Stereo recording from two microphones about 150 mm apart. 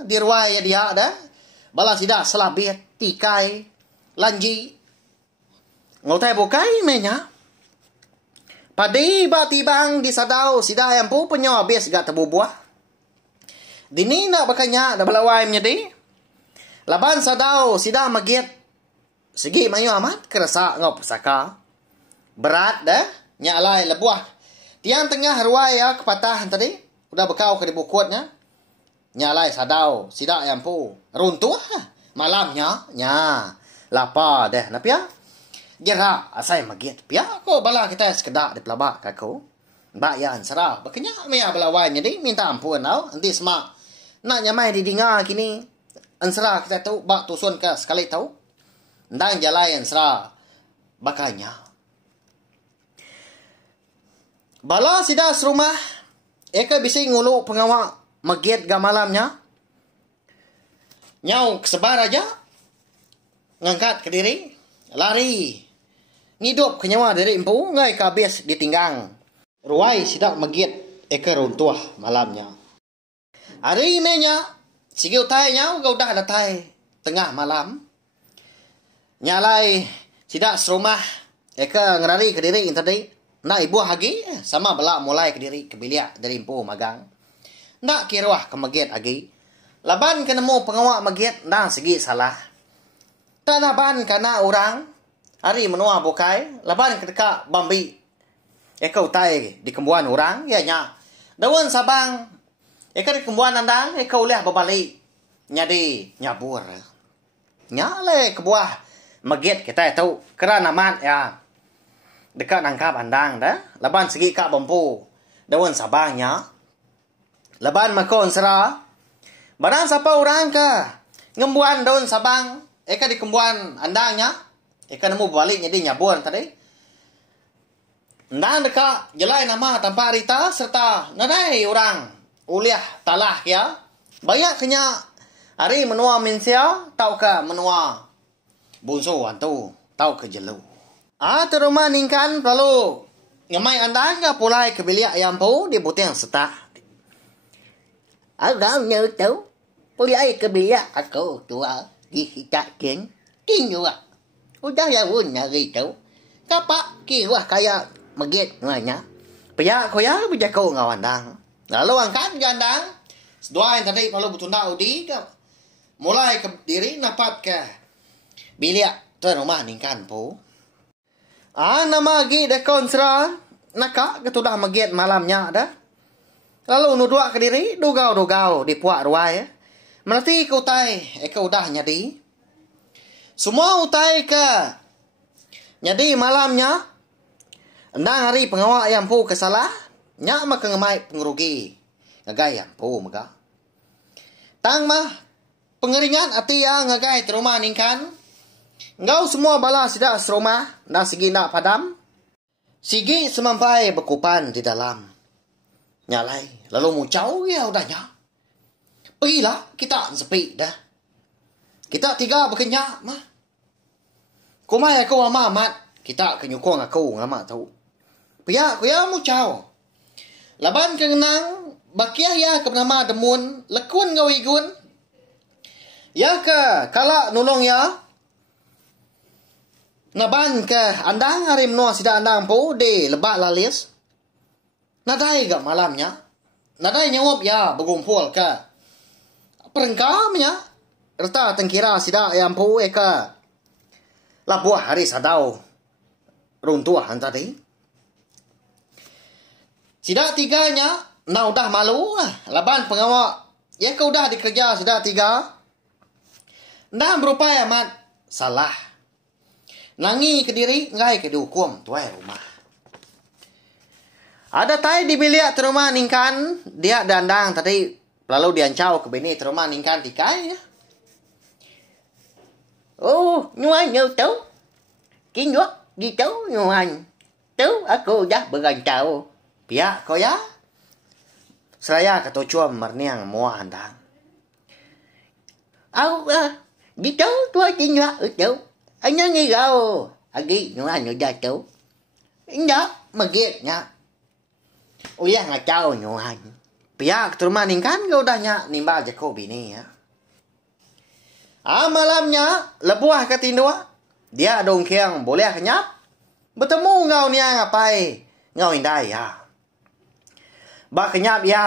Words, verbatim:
Di riwayat dia ada bala sida selabit tikai lanji ngotai bokai menya padi batibang di sadau sida yang pu penyo habis gak tebubuah dini nak bakanya da balawai menyedi laban sadau sida magit segi mayo amat kerasa ngop saka berat dah nyalai lebuah tiang tengah riwayat kepatah tadi udah bekau ke di bukutnya nyalai sadau sida yang pu runtuh malamnya nya lapa deh napia gerak asai magit pia ko bala kita sekedak di pelabak aku bayan serah bakanya mea belawai jadi minta ampun tau nanti semak nak nyamai didengar kini ansera kita tahu bak tusun ke sekali tahu ndang jalayan serah bakanya bala sida serumah eka bisa ngulu pengawak magit ga malamnya nyau kesebar aja ngangkat ke diri lari ngidup kenyawa dari empu ngai kabis ditinggang ruai sidak magit eka runtuh malamnya hari menya sige utai nyau gau dah datai tengah malam nyalai sidak serumah eka ngerari ke diri tadi nak ibu hagi sama bela mulai ke diri ke bilik dari empu magang nak kiruah ke magit agi laban kenemu pengawak magit nang segi salah tanaban kana orang hari menua bukai laban ketika bambi eka utai di kembuan orang ya nya daun sabang eka di kembuan andang eka uleh berbalik nyadi nyabur nyale ke buah magit kita tahu kerana mat ya dekat nangkap andang dah laban segi kak bampu daun sabangnya laban makon sera barang siapa orang ke ngembuan daun sabang eka di kembuan andangnya eka nemu balik jadi nyabur tadi ndang dekat jelai nama tanpa rita serta nadai orang uliah talah ya banyak kenya hari menua minsia tau ke menua bunso antu tau ke jelu ah teruma ningkan lalu ngemai andang ke pulai ke bilik ayam pu di buteng setah agak nyau tahu pulai ke bilik aku tua gihita ken kinua udah ya pun nyari tahu kapak kiwah kayak magit nganya pia koya bijako ngawandang lalu angkat gandang dua yang tadi kalau butunda udi mulai ke diri napat ke bilik tu rumah ningkan pu Ah, nama lagi dah konsra nakak ketudah maget malamnya dah. Lalu nudua ke diri, dugau-dugau di puak ruai. Menanti ke utai, eka udah nyadi. Semua utai ke nyadi malamnya. Endang hari pengawak yang pu kesalah, nyak maka ngemai pengerugi. Ngagai yang pu maka. Tang mah pengeringan ati yang ngagai terumah ningkan. Ngau semua bala sidak serumah, dah segi nak padam. Sigi semampai berkupan di dalam. Nyalai. Lalu mucau ya udahnya. Pergilah kita sepi dah. Kita tiga berkenyak mah. Kumai aku sama amat. Kita kenyukung aku ngamak tahu. Pihak aku ya mucau. Laban kenang. Bakiah ya ke bernama demun. Lekun ngawigun. Ya ke kalak nulung ya. Naban ke andang hari menua sida andang po. De lebak lalis. Nadai gak malamnya. Nadai nyawab ya bergumpul ke perengkamnya. Reta tengkira sida yang pu eka labuah hari sadau runtuhan tadi. Sida tiganya na udah malu laban pengawak ya ke udah dikerja sida tiga. Ndah berupaya amat salah. Nangi ke diri ngai ke dihukum tuai rumah. Ada tai di bilik terumah ningkan. Dia dandang tadi. Lalu diancau ke bini terumah ningkan tikai. Oh, nyuan nyu tau. Kinyuak di tau nyuan. Tau aku dah berancau. Pihak kau ya. Seraya kata cuam merniang mua handang. Aku ah. Di tau tua kinyuak tau. Anh nghĩ gạo. Agi nyuan nyu dah tau. Indah magitnya. Uyah ngacau nyuhan. Pihak terumah ningkan kau dah nyak nimba jako bini ya. Ah malamnya lebuah ke tindua. Dia dongkeng boleh kenyap. Bertemu ngau niang ngapai. Ngau indai ya. Ba kenyap ya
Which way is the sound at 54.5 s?
35° right (ahead or behind).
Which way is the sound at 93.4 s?
30° right (ahead or behind).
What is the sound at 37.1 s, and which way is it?
Speech, 30° right (ahead or behind).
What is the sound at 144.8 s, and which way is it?
A woman's voice, 25° right (ahead or behind).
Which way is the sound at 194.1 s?
20° right (ahead or behind).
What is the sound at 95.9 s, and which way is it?
Speech, 30° right (ahead or behind).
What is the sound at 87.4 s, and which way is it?
Speech, 35° right (ahead or behind).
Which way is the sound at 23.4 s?
40° right (ahead or behind).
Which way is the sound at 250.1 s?
35° right (ahead or behind).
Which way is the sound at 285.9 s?
10° right (ahead or behind).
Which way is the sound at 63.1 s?
30° right (ahead or behind).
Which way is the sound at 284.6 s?
15° right (ahead or behind).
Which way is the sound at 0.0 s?
20° right (ahead or behind).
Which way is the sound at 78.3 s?
20° right (ahead or behind).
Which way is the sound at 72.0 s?
35° right (ahead or behind).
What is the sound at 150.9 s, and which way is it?
A woman's voice, 30° right (ahead or behind).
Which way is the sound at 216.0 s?
35° right (ahead or behind).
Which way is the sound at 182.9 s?
35° right (ahead or behind).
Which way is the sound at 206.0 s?
30° right (ahead or behind).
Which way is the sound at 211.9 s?
25° right (ahead or behind).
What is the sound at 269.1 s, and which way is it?
Speech, 20° right (ahead or behind).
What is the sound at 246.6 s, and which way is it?
Speech, 25° right (ahead or behind).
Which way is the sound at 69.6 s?
35° right (ahead or behind).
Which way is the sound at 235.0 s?
35° right (ahead or behind).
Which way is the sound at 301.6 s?
25° right (ahead or behind).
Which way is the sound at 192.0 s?
25° right (ahead or behind).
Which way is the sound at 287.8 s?
15° right (ahead or behind).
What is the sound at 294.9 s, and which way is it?
Speech, 30° right (ahead or behind).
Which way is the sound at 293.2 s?
20° right (ahead or behind).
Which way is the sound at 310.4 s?
15° right (ahead or behind).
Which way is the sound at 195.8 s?
30° right (ahead or behind).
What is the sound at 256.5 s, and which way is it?
Speech, 30° right (ahead or behind).